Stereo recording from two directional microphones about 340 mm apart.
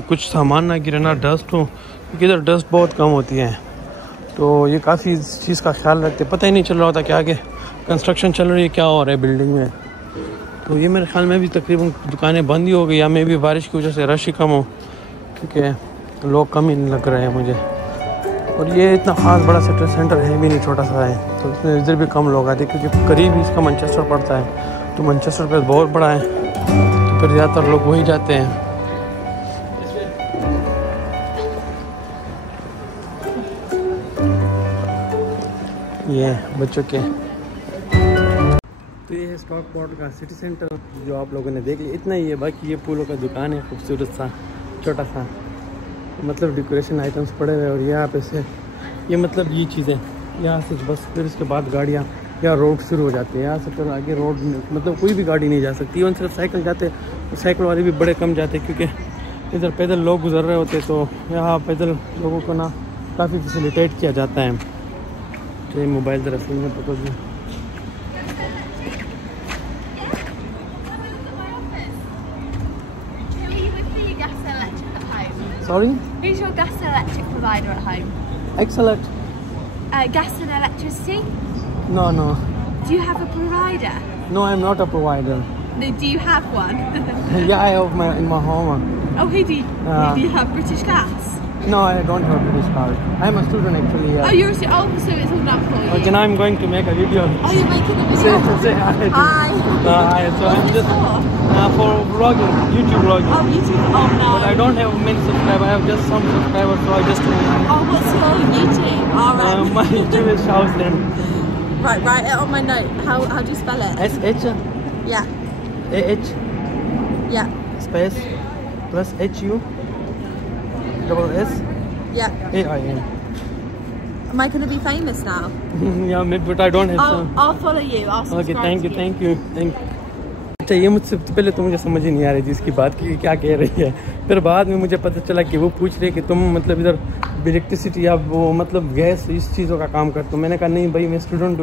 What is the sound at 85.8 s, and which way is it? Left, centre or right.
Speech, right.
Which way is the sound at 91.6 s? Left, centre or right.
Centre.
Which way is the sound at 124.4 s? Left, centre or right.
Centre.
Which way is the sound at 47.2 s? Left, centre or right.
Centre.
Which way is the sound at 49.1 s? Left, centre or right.
Centre.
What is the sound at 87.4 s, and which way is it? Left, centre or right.
Speech, centre.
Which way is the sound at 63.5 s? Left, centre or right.
Right.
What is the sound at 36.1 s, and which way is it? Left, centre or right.
Speech, centre.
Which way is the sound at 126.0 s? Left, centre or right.
Centre.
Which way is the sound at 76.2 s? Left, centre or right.
Right.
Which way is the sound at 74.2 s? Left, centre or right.
Right.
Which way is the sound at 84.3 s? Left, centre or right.
Centre.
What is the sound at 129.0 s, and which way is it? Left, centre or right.
Speech, centre.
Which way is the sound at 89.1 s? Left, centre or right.
Right.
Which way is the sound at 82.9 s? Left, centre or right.
Right.